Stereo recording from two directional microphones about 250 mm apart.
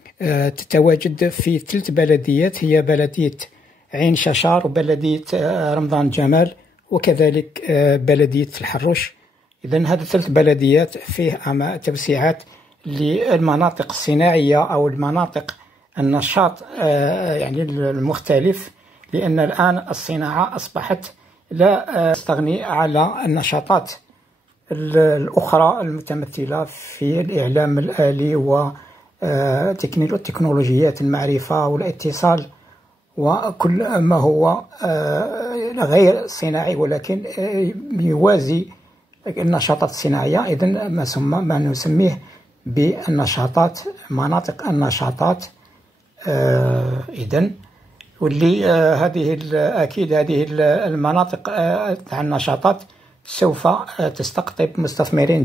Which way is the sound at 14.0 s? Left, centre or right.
Left.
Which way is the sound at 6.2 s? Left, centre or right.
Left.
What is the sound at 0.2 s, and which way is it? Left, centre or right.
Speech, left.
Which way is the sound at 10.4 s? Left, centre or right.
Left.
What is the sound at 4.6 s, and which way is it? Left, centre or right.
Speech, centre.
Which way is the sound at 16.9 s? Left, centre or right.
Left.